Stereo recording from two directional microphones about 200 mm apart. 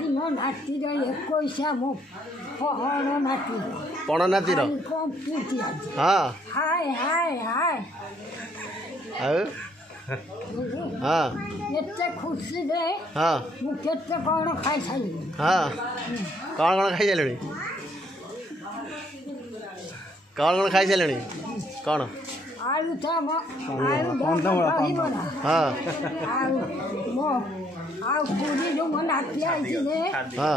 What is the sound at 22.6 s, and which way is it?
A woman's voice, 20° left (ahead or behind).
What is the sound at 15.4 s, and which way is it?
A man's voice, centre (ahead or behind).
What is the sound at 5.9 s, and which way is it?
Speech, centre (ahead or behind).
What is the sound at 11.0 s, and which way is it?
Speech, centre (ahead or behind).